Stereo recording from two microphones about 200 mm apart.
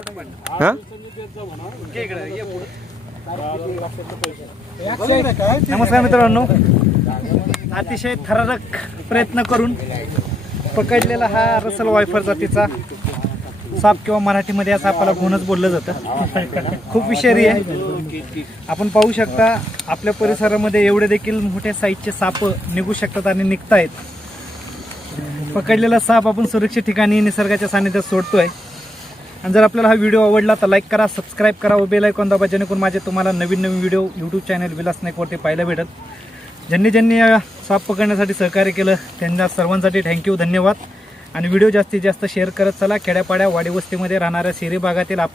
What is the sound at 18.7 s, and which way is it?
Speech, 5° left (ahead or behind).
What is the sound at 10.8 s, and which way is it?
Speech, 5° left (ahead or behind).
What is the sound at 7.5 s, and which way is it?
Speech, centre (ahead or behind).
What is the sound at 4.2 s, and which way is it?
Speech, centre (ahead or behind).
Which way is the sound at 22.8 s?
5° left (ahead or behind).